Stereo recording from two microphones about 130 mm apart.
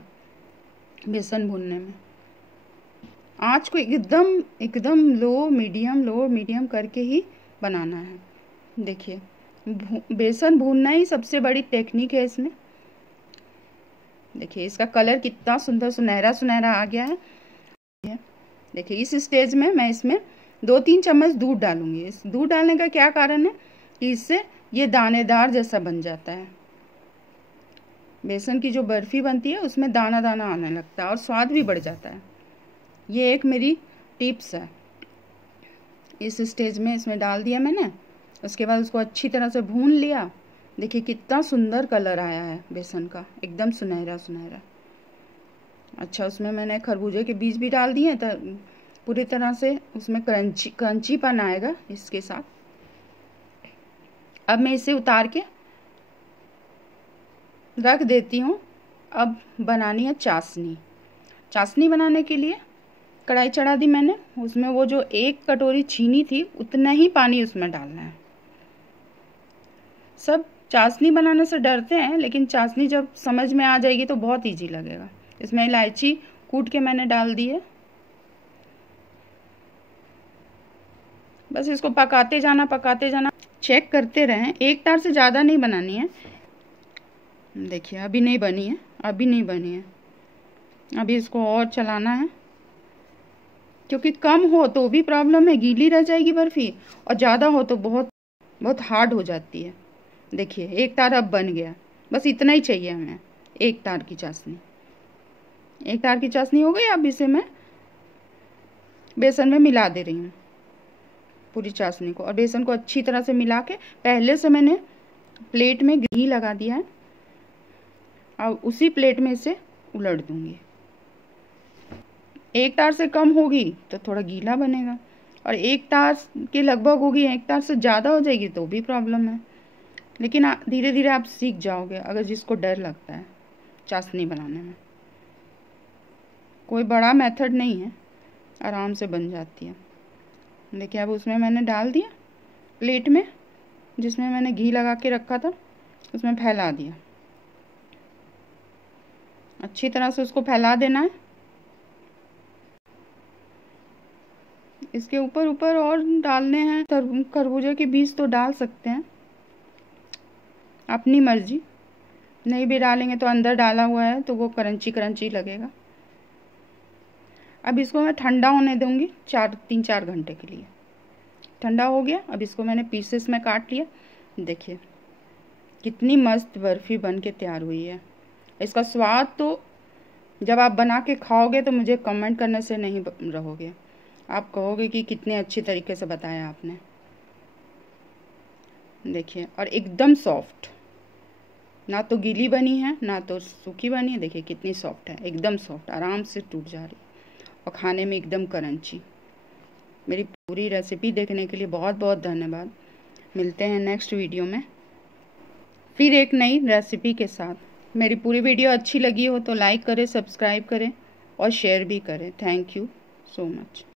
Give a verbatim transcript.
बेसन भूनने में। आँच को एकदम एकदम लो मीडियम लो मीडियम करके ही बनाना है। देखिए बेसन भूनना ही सबसे बड़ी टेक्निक है इसमें। देखिए इसका कलर कितना सुंदर सुनहरा सुनहरा आ गया है। देखिए इस स्टेज में मैं इसमें दो तीन चम्मच दूध डालूंगी। इस दूध डालने का क्या कारण है कि इससे ये दानेदार जैसा बन जाता है। बेसन की जो बर्फी बनती है उसमें दाना दाना आने लगता है और स्वाद भी बढ़ जाता है। ये एक मेरी टिप्स है। इस स्टेज में इसमें डाल दिया मैंने। उसके बाद उसको अच्छी तरह से भून लिया। देखिए कितना सुंदर कलर आया है बेसन का, एकदम सुनहरा सुनहरा। अच्छा उसमें मैंने खरबूजे के बीज भी डाल दिए तो पूरी तरह से उसमें क्रंची क्रंचीपन आएगा इसके साथ। अब मैं इसे उतार के रख देती हूँ। अब बनानी है चाशनी। चाशनी बनाने के लिए कढ़ाई चढ़ा दी मैंने। उसमें वो जो एक कटोरी चीनी थी उतना ही पानी उसमें डालना है। सब चाशनी बनाने से डरते हैं, लेकिन चाशनी जब समझ में आ जाएगी तो बहुत इजी लगेगा। इसमें इलायची कूट के मैंने डाल दी है। बस इसको पकाते जाना पकाते जाना, चेक करते रहें। एक तार से ज़्यादा नहीं बनानी है। देखिए अभी नहीं बनी है, अभी नहीं बनी है। अभी इसको और चलाना है, क्योंकि कम हो तो भी प्रॉब्लम है, गीली रह जाएगी बर्फी, और ज़्यादा हो तो बहुत बहुत हार्ड हो जाती है। देखिए एक तार अब बन गया। बस इतना ही चाहिए हमें, एक तार की चाशनी। एक तार की चाशनी हो गई। अब इसे मैं बेसन में मिला दे रही हूँ पूरी चाशनी को, और बेसन को अच्छी तरह से मिला के पहले से मैंने प्लेट में घी लगा दिया है। अब उसी प्लेट में इसे उलट दूंगी। एक तार से कम होगी तो थोड़ा गीला बनेगा, और एक तार के लगभग होगी, एक तार से ज़्यादा हो जाएगी तो भी प्रॉब्लम है। लेकिन धीरे धीरे आप सीख जाओगे, अगर जिसको डर लगता है चाशनी बनाने में। कोई बड़ा मेथड नहीं है, आराम से बन जाती है। देखिए अब उसमें मैंने डाल दिया प्लेट में, जिसमें मैंने घी लगा के रखा था, उसमें फैला दिया। अच्छी तरह से उसको फैला देना है। इसके ऊपर ऊपर और डालने हैं खरबूजे के बीज तो डाल सकते हैं, अपनी मर्जी। नहीं भी डालेंगे तो अंदर डाला हुआ है तो वो क्रंची क्रंची लगेगा। अब इसको मैं ठंडा होने दूंगी चार तीन चार घंटे के लिए। ठंडा हो गया। अब इसको मैंने पीसेस में काट लिया। देखिए कितनी मस्त बर्फी बन के तैयार हुई है। इसका स्वाद तो जब आप बना के खाओगे तो मुझे कमेंट करने से नहीं रहोगे, आप कहोगे कि कितने अच्छी तरीके से बताया आपने। देखिए और एकदम सॉफ्ट, ना तो गीली बनी है ना तो सूखी बनी है। देखिए कितनी सॉफ्ट है, एकदम सॉफ्ट, आराम से टूट जा रही है और खाने में एकदम क्रंची। मेरी पूरी रेसिपी देखने के लिए बहुत बहुत धन्यवाद। मिलते हैं नेक्स्ट वीडियो में फिर एक नई रेसिपी के साथ। मेरी पूरी वीडियो अच्छी लगी हो तो लाइक करें, सब्सक्राइब करें और शेयर भी करें। Thank you so much.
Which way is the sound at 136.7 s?
20° left (ahead or behind).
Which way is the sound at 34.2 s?
25° left (ahead or behind).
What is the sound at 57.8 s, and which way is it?
Speech, 25° left (ahead or behind).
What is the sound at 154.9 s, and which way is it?
A woman's voice, 15° left (ahead or behind).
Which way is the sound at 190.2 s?
15° left (ahead or behind).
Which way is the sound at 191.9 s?
15° left (ahead or behind).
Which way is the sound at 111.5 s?
15° left (ahead or behind).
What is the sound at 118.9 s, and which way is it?
A woman's voice, 15° left (ahead or behind).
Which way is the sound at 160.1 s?
15° left (ahead or behind).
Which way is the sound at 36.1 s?
25° left (ahead or behind).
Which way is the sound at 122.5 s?
15° left (ahead or behind).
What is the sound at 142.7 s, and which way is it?
A woman's voice, 15° left (ahead or behind).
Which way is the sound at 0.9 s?
20° left (ahead or behind).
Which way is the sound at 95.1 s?
15° left (ahead or behind).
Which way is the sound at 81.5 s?
20° left (ahead or behind).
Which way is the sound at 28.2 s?
20° left (ahead or behind).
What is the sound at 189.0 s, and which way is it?
Speech, 15° left (ahead or behind).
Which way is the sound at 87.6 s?
15° left (ahead or behind).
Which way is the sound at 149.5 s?
15° left (ahead or behind).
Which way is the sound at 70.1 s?
20° left (ahead or behind).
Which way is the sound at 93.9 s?
15° left (ahead or behind).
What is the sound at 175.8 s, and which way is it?
Speech, 15° left (ahead or behind).